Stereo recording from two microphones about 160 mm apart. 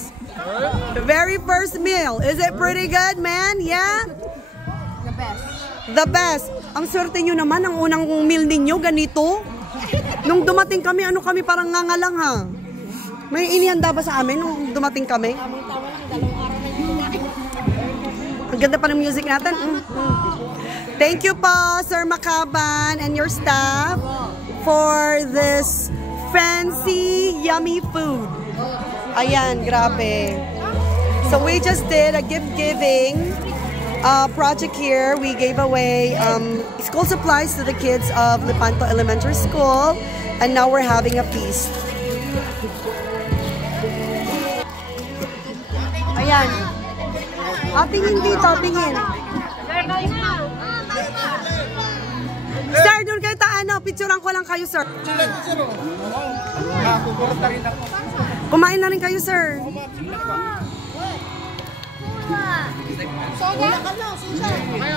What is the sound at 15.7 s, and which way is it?
Music, 40° right (ahead or behind).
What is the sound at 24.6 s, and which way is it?
Music, 10° right (ahead or behind).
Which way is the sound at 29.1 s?
5° left (ahead or behind).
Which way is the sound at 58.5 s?
10° right (ahead or behind).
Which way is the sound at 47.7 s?
10° left (ahead or behind).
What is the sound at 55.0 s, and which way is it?
Speech, 85° right.